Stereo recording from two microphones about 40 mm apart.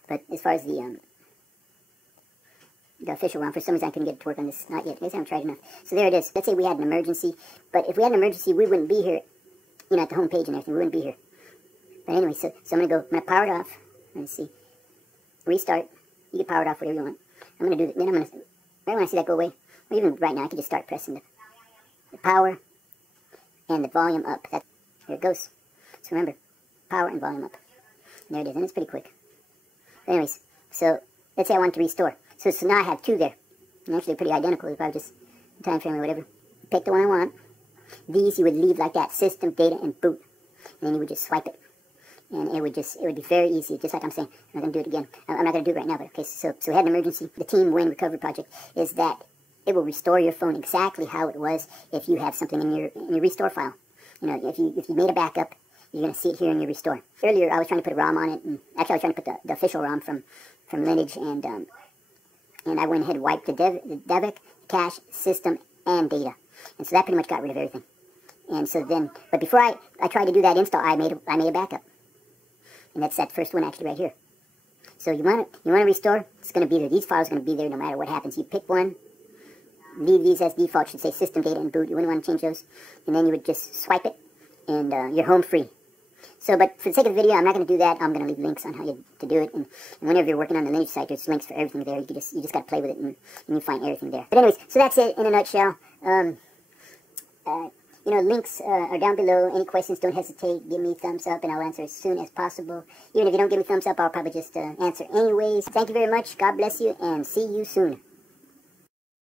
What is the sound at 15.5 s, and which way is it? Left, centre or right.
A woman's voice, left.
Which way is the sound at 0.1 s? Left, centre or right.
Centre.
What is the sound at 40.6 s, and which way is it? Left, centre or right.
Speech, centre.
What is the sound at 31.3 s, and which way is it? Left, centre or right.
Speech, left.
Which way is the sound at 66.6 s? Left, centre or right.
Centre.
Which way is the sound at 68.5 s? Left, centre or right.
Left.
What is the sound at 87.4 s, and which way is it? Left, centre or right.
Speech, centre.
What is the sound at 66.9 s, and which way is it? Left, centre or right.
Speech, left.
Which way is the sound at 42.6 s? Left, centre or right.
Centre.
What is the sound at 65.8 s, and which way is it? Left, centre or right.
A woman's voice, left.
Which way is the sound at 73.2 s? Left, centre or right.
Centre.